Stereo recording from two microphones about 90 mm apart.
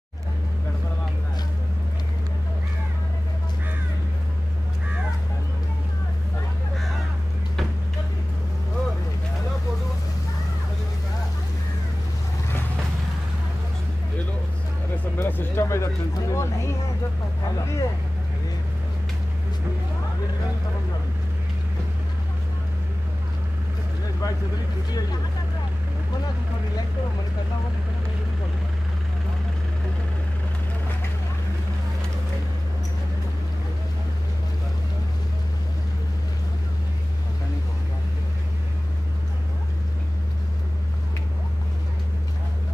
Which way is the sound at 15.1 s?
20° left (ahead or behind).